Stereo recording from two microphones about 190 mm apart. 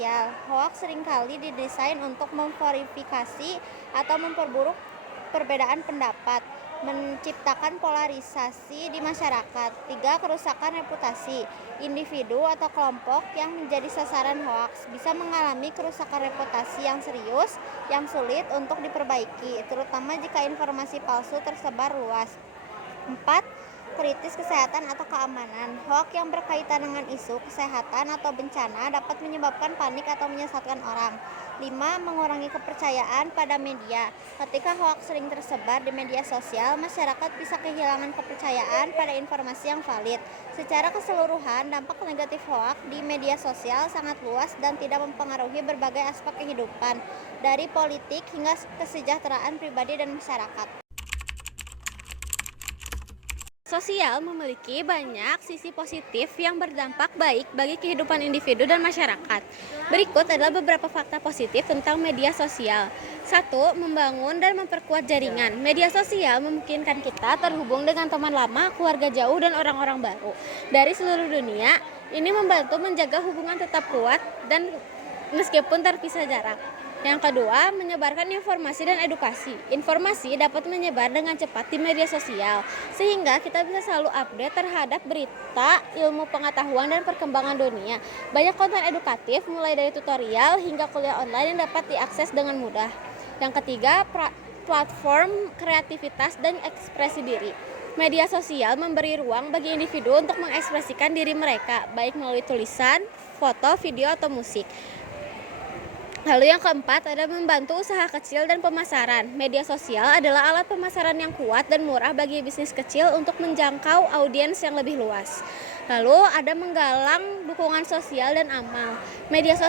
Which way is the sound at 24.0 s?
40° right (ahead or behind).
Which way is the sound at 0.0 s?
50° right (ahead or behind).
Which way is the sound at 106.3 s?
40° right (ahead or behind).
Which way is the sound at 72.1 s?
30° right (ahead or behind).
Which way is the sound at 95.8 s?
30° right (ahead or behind).